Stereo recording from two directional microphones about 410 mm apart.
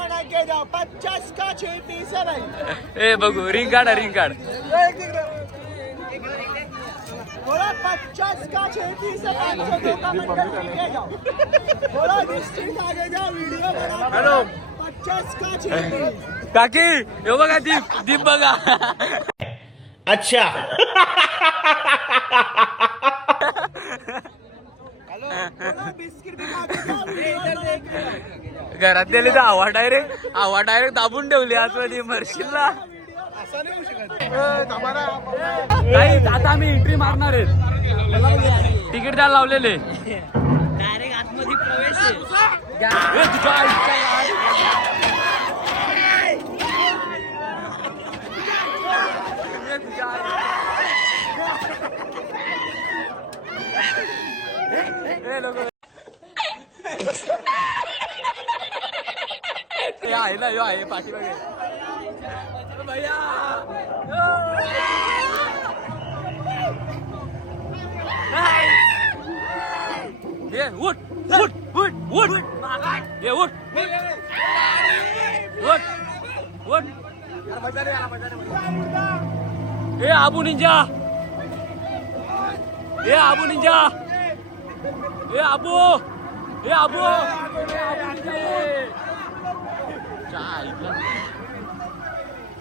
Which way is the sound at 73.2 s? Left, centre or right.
Centre.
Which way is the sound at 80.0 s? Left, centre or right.
Centre.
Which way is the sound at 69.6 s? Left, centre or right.
Centre.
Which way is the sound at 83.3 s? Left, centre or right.
Centre.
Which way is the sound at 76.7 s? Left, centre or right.
Centre.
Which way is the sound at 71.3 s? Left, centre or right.
Centre.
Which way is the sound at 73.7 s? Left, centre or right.
Centre.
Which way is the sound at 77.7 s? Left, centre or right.
Centre.